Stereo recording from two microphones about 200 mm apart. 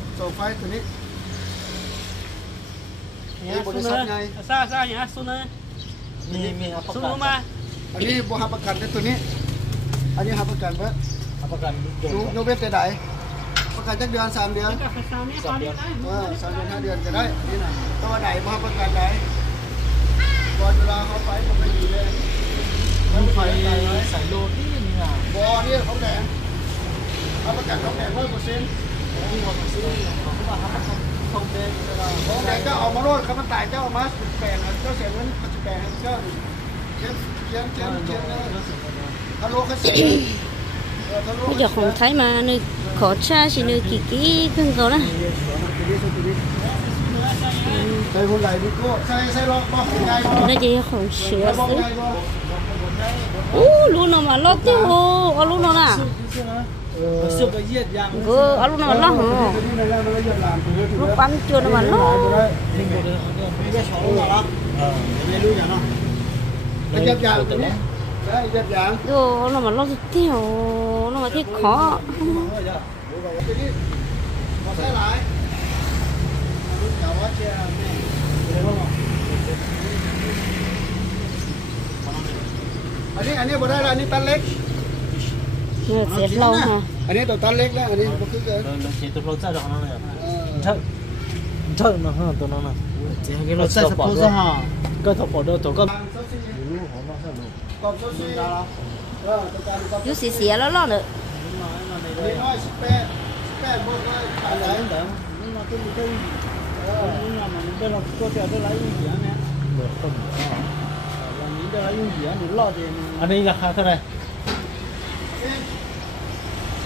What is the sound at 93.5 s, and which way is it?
Speech, 30° left (ahead or behind).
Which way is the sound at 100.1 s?
5° left (ahead or behind).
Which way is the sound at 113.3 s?
35° left (ahead or behind).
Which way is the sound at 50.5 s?
30° right (ahead or behind).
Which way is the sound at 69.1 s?
20° right (ahead or behind).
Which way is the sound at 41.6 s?
30° right (ahead or behind).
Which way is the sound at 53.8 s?
40° right (ahead or behind).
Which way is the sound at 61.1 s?
15° right (ahead or behind).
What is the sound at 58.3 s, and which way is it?
Speech, 15° right (ahead or behind).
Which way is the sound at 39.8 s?
35° right (ahead or behind).